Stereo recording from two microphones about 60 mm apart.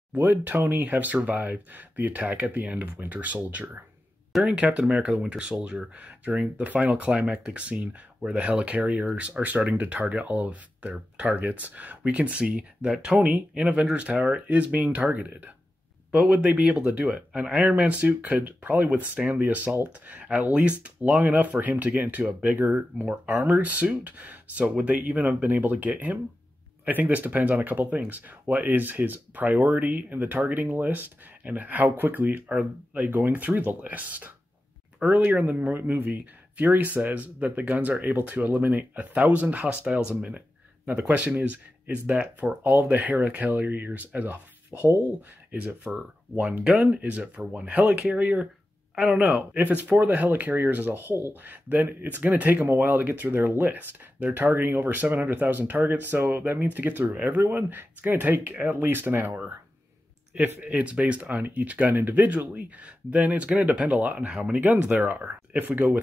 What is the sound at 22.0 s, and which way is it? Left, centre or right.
Speech, right.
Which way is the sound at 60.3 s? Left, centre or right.
Right.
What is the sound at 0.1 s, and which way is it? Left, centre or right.
Speech, right.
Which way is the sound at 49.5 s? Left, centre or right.
Right.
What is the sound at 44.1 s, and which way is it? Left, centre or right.
Speech, right.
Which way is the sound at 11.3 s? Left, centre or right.
Right.